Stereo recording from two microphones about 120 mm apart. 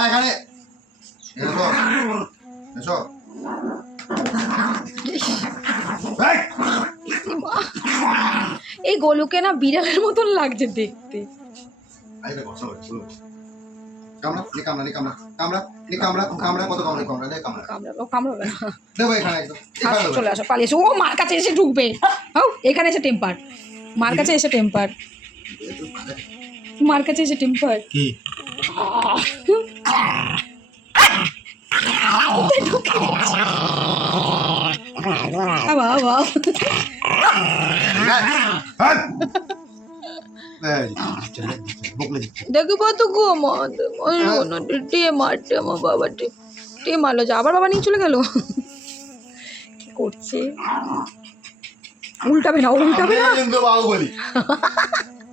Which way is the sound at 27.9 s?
10° left (ahead or behind).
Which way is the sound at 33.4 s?
5° left (ahead or behind).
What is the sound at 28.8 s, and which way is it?
Speech, 10° right (ahead or behind).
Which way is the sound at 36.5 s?
15° left (ahead or behind).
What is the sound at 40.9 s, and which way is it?
Speech, 25° left (ahead or behind).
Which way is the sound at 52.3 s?
15° left (ahead or behind).